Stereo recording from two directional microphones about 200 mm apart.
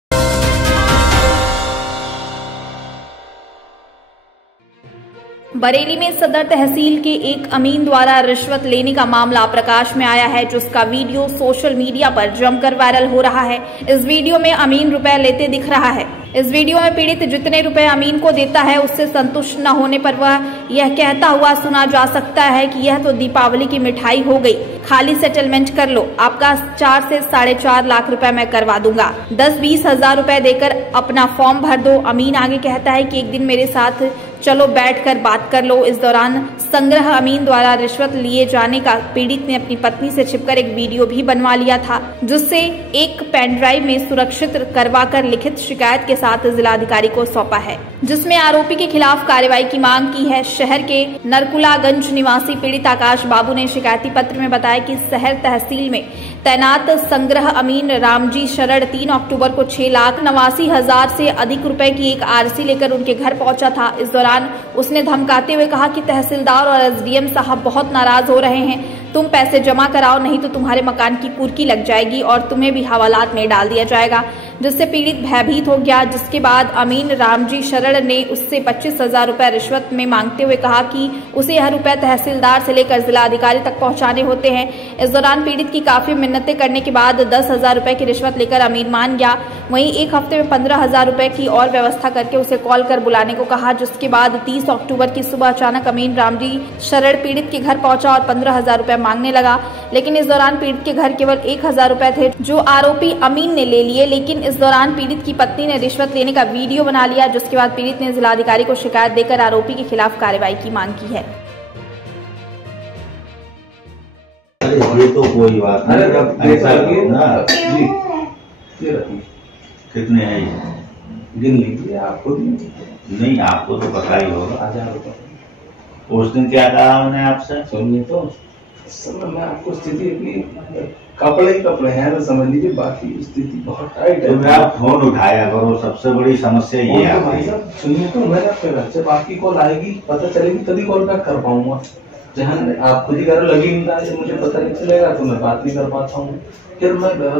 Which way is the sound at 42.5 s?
5° left (ahead or behind).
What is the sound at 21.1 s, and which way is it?
A woman's voice, 5° left (ahead or behind).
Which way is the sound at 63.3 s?
5° left (ahead or behind).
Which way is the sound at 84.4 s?
5° left (ahead or behind).